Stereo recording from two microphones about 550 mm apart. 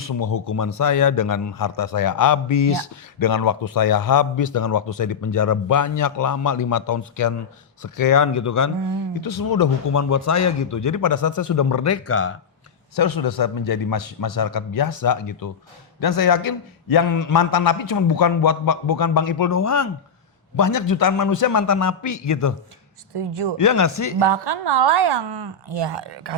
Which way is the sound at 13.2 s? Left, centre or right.
Left.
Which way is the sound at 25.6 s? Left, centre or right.
Right.